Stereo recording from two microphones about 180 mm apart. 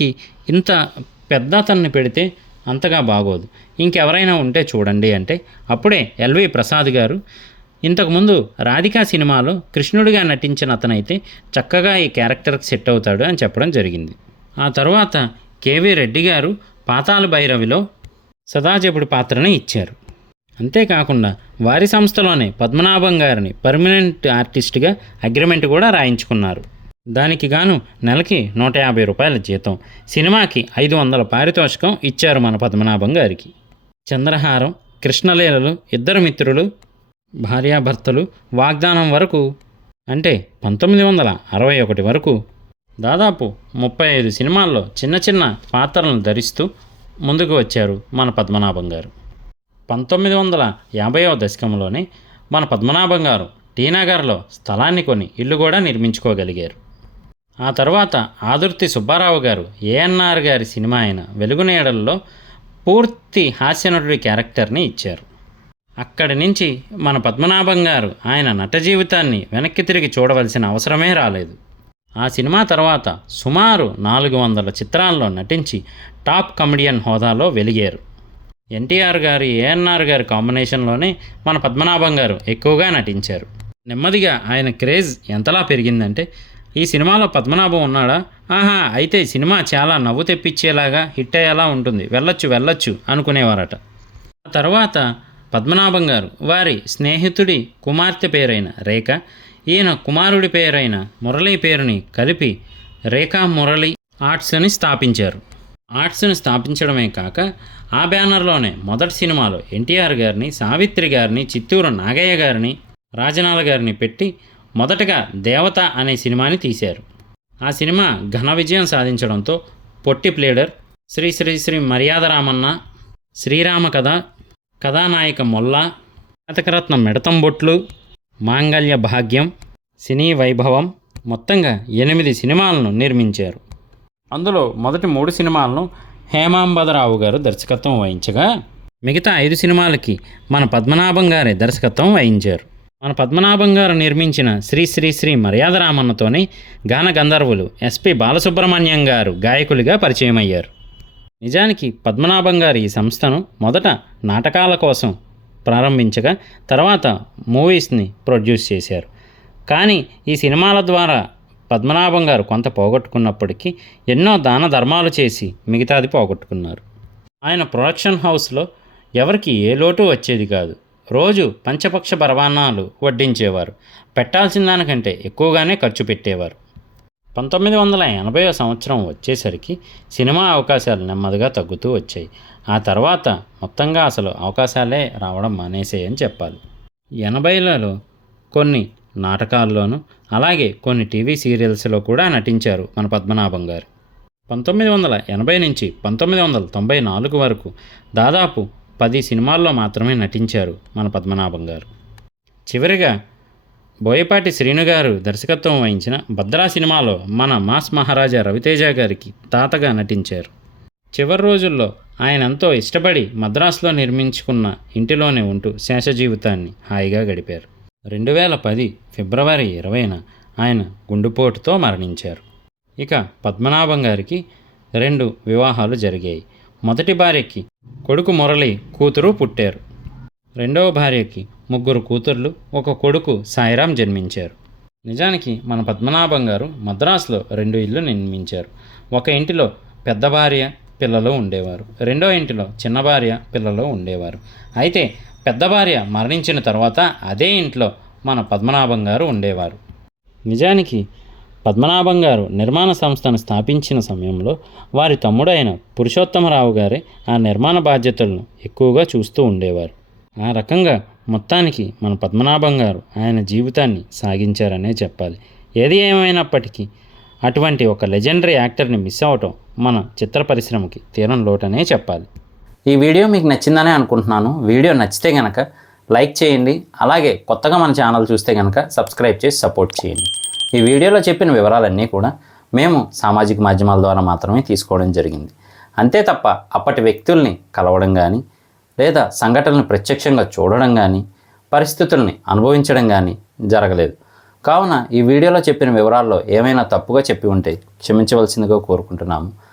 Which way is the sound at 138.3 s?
30° right (ahead or behind).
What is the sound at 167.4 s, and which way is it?
Speech, 55° right (ahead or behind).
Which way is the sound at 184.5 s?
55° right (ahead or behind).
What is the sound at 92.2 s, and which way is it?
Speech, 60° right (ahead or behind).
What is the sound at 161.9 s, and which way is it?
Speech, 40° right (ahead or behind).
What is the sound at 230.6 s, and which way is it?
Speech, 60° right (ahead or behind).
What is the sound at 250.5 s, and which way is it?
A man's voice, 40° right (ahead or behind).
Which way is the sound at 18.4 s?
50° right (ahead or behind).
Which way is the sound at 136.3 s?
30° right (ahead or behind).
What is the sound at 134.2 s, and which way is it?
Speech, 15° right (ahead or behind).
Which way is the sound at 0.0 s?
60° right (ahead or behind).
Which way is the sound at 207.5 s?
60° right (ahead or behind).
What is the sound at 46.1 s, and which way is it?
Speech, 60° right (ahead or behind).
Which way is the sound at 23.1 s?
50° right (ahead or behind).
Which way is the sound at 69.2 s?
55° right (ahead or behind).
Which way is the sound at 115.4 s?
55° right (ahead or behind).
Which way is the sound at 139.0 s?
60° right (ahead or behind).